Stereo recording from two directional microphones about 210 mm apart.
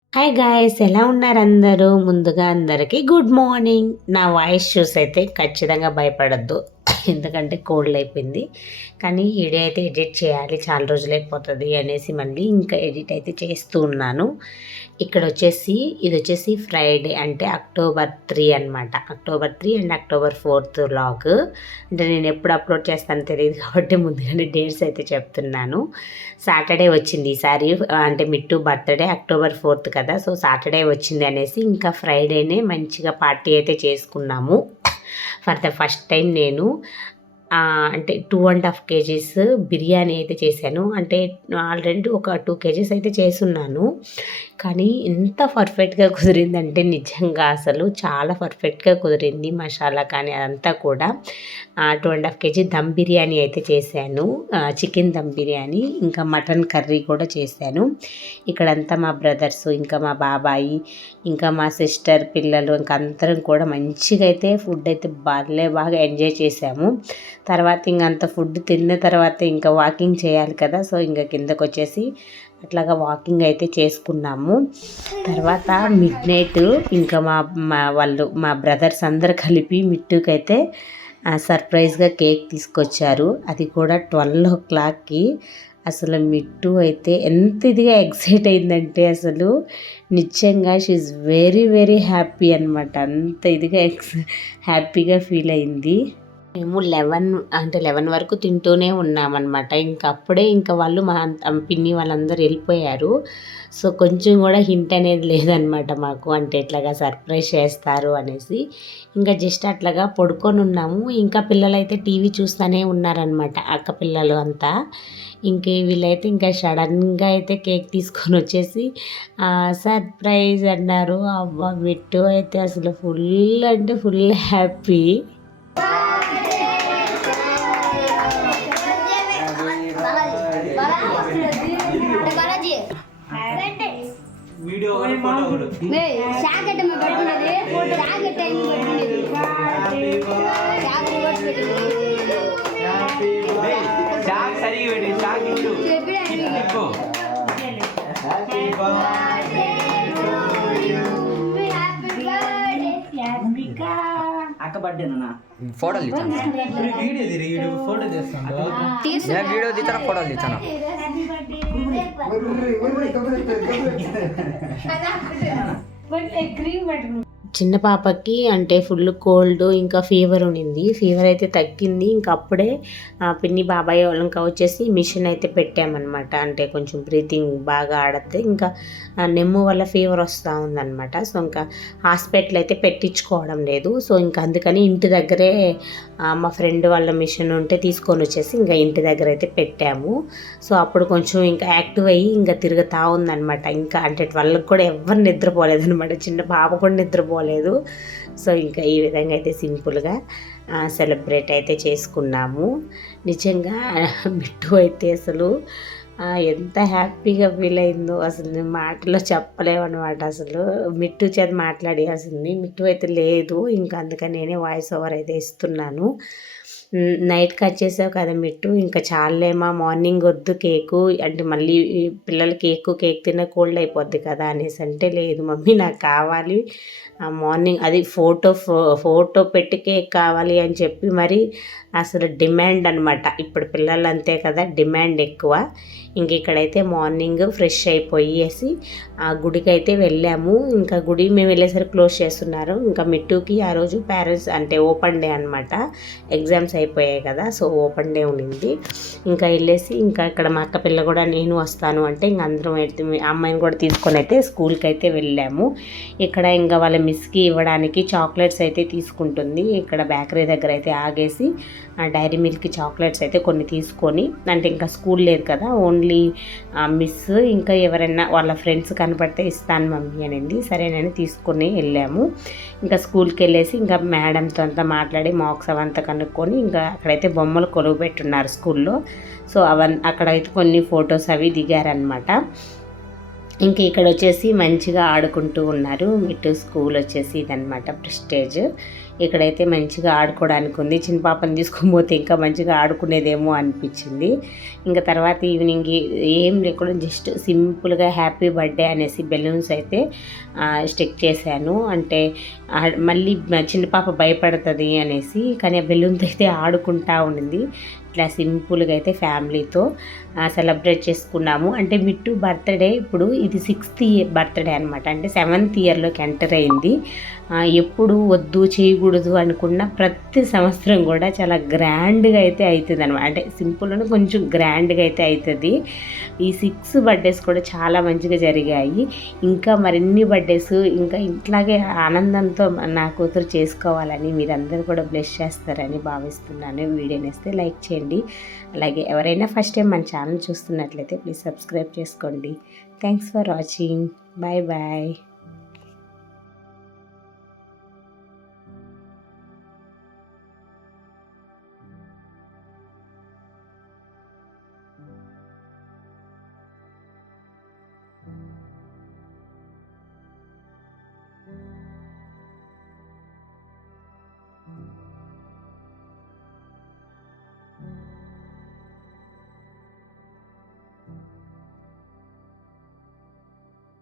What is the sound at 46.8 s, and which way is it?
Speech, 10° left (ahead or behind).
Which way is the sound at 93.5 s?
15° left (ahead or behind).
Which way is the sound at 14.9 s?
15° left (ahead or behind).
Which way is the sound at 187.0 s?
20° left (ahead or behind).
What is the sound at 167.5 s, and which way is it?
A woman's voice, 20° left (ahead or behind).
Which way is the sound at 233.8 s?
15° left (ahead or behind).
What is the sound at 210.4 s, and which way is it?
A woman's voice, 20° left (ahead or behind).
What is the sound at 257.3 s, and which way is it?
A woman's voice, 10° left (ahead or behind).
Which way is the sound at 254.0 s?
10° right (ahead or behind).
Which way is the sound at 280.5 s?
10° left (ahead or behind).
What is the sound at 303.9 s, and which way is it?
A woman's voice, 10° left (ahead or behind).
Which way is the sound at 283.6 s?
15° left (ahead or behind).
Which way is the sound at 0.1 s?
25° left (ahead or behind).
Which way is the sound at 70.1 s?
10° left (ahead or behind).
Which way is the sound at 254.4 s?
10° left (ahead or behind).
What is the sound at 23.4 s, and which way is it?
A woman's voice, 15° left (ahead or behind).